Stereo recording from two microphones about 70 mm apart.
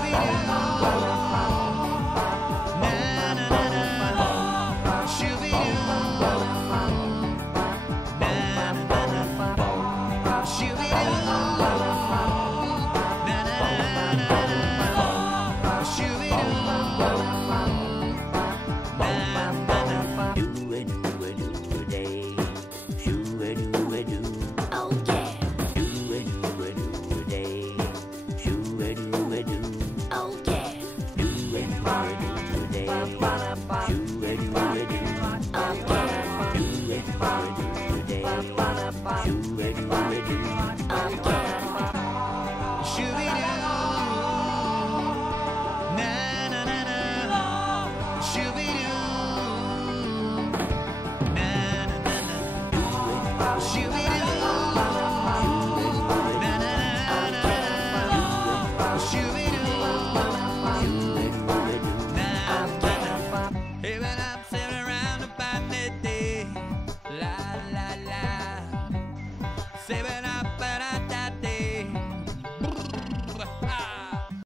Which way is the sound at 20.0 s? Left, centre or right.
Right.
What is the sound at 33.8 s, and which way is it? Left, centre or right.
Music, left.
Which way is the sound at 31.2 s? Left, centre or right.
Right.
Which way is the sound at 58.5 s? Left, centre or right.
Left.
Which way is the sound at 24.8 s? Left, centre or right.
Right.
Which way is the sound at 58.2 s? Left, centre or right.
Right.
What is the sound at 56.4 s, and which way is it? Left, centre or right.
Music, centre.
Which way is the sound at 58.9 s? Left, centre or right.
Centre.